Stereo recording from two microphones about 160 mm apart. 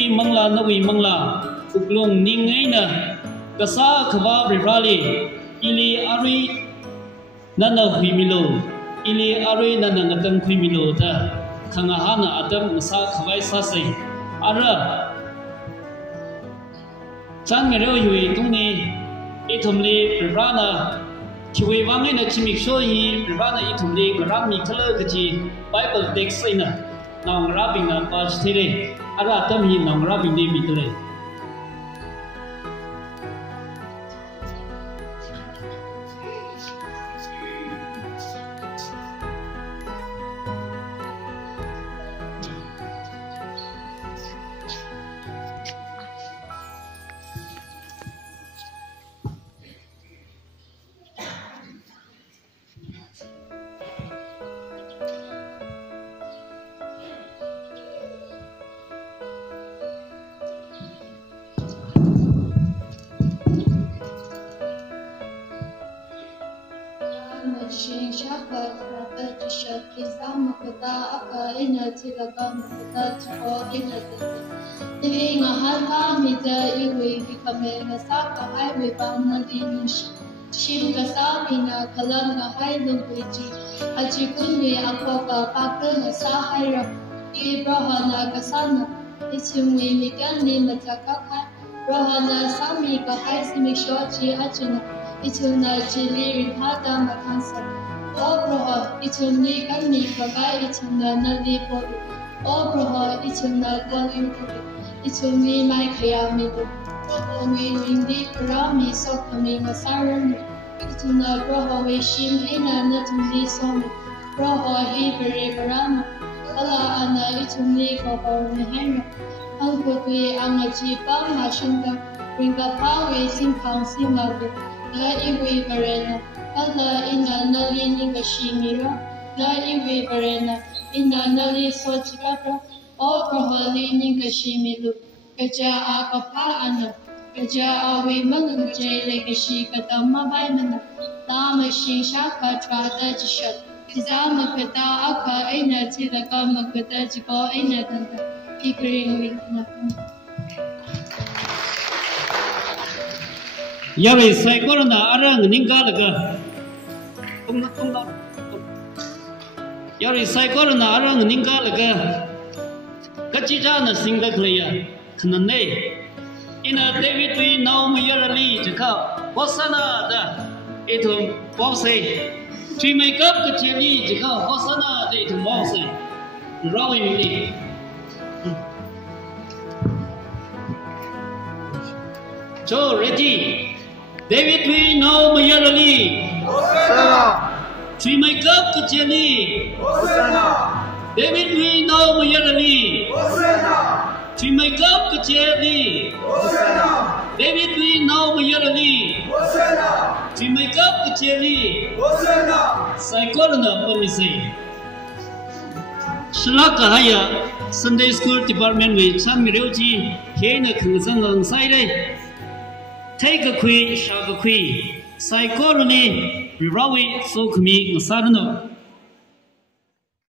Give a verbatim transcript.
mangla nawi mangla uklong ningai na kasa khaba brali ili ari nana huimilo ili ari nana ngatang huimilo ta khanga hana adam masa khawai sa sai ara chang ngero yui tungni ithomli brana chiwe wangai na chimik so hi brana ithomli grami khala kachi bible text ina nang rabing na pas thire ara tam hi nang rabing de mitore Shim kasami na kalam na hai lumpuji aji kunwi akwa ka kakra na sa hai rap ibraha na kasana isimwi mikani matakaka braha na sami ka hai simishochi ajina ituna jili rihata makansa o braha ituni kani kaga ituna nali podu o braha ituna kalim podu ituni mai kayami podu we windi parami sokami masaran ituna braha we shim ina natuni somi braha hibere barama ala ana ituni kohor mehenra angkutwi angaji pama shanta ringa pawe simpang simabu la iwi barena ala ina nali ningashimira la iwi barena ina nali sochikapra o braha li ningashimilu kaja akapa ana kaja awe malu jele kashi katama baimana tama shisha katra da jishat tizama kata aka aina tila kama kata jiko aina tanda ikring wiknakam yawe sai korona arang ningka laga tumna tumna yawe sai korona arang ningka laga kachija na singda klaya khnane ina David we now merely jaka hosana da etum bose to make up the cheli jaka hosana da etum bose rawi mi so ready David we now merely hosana to make up the cheli hosana David we now merely hosana to make up the cheli hosana David we now merely hosana to make up the cheli hosana Saikolana Pomisi Shlaka Haya Sunday School Department with Sam Miroji Kena Kuzan on Side Take a queen, shove a queen Saikolani Rawi Sokumi Masarno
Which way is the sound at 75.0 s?
60° left (ahead or behind).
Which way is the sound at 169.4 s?
25° left (ahead or behind).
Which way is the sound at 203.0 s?
15° right (ahead or behind).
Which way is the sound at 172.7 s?
Centre (ahead or behind).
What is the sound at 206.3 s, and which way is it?
Speech, 5° right (ahead or behind).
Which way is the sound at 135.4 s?
50° left (ahead or behind).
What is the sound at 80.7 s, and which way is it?
Music, 60° left (ahead or behind).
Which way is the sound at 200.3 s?
10° right (ahead or behind).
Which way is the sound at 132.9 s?
45° left (ahead or behind).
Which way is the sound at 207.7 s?
20° left (ahead or behind).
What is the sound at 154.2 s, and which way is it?
A man's voice, 55° left (ahead or behind).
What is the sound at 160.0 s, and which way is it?
A man's voice, 50° left (ahead or behind).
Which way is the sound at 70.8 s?
60° left (ahead or behind).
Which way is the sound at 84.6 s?
60° left (ahead or behind).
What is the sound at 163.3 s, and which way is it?
A man's voice, 50° left (ahead or behind).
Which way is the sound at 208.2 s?
35° left (ahead or behind).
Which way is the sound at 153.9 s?
50° left (ahead or behind).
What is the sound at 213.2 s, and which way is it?
A man's voice, 55° left (ahead or behind).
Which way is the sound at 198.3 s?
Centre (ahead or behind).